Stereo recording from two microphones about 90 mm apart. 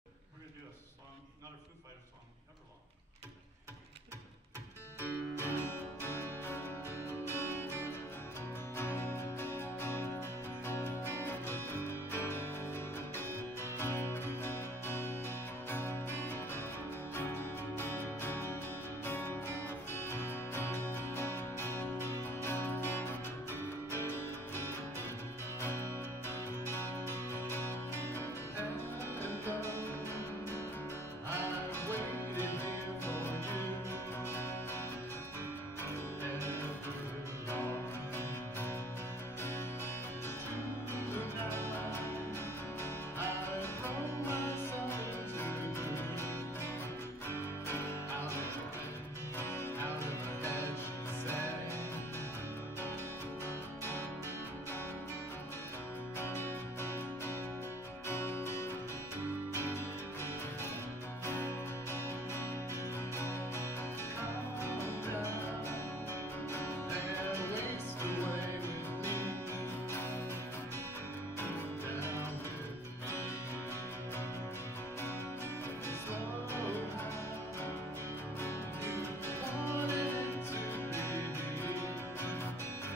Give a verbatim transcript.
We're going to do a song, another Foo Fighters song, Everlong.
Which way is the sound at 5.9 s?
25° left (ahead or behind).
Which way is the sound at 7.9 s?
30° left (ahead or behind).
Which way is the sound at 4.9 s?
25° right (ahead or behind).